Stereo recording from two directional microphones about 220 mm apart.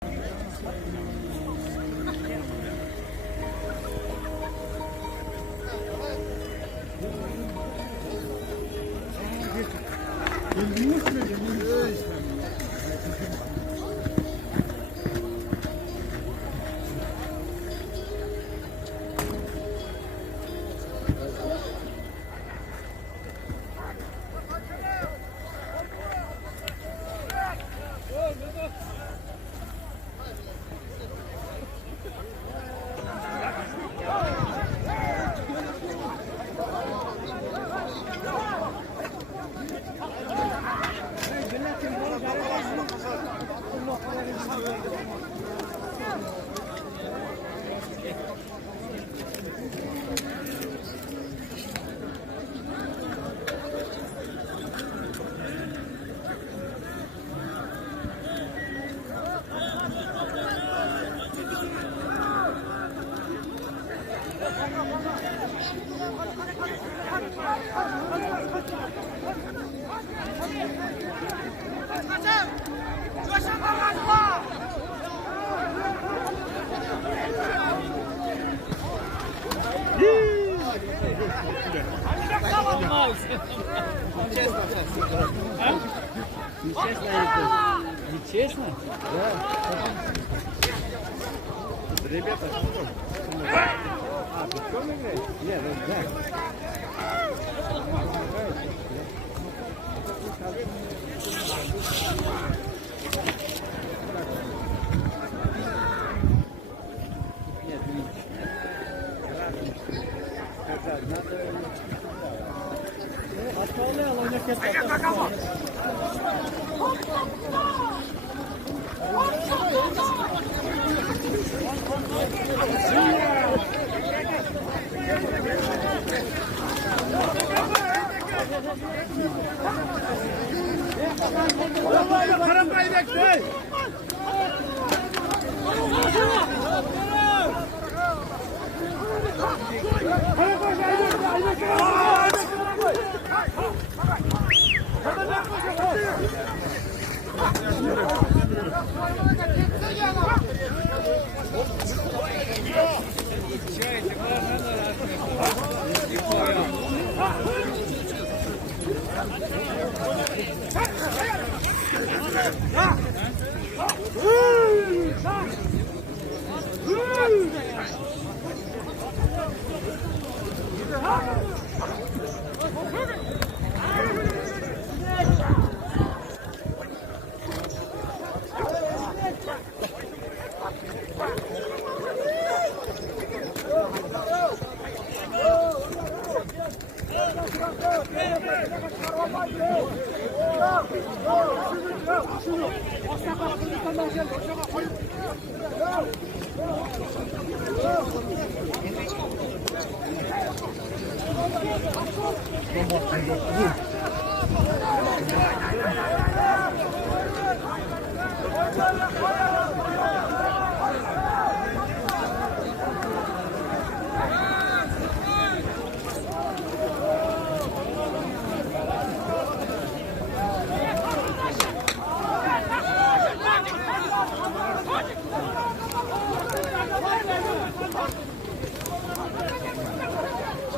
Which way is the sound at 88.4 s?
35° right (ahead or behind).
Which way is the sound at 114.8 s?
Centre (ahead or behind).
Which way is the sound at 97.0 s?
5° right (ahead or behind).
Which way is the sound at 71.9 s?
15° right (ahead or behind).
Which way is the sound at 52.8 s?
55° right (ahead or behind).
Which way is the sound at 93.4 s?
10° right (ahead or behind).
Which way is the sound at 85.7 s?
35° right (ahead or behind).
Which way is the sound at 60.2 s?
60° right (ahead or behind).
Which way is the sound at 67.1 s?
10° right (ahead or behind).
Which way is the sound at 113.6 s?
35° right (ahead or behind).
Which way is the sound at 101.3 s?
30° left (ahead or behind).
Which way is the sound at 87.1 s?
Centre (ahead or behind).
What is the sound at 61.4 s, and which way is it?
Vehicle, 60° right (ahead or behind).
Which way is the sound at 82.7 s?
25° right (ahead or behind).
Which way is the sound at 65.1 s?
35° right (ahead or behind).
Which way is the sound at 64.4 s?
40° right (ahead or behind).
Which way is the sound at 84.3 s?
25° right (ahead or behind).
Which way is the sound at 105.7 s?
55° right (ahead or behind).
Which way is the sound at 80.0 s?
35° right (ahead or behind).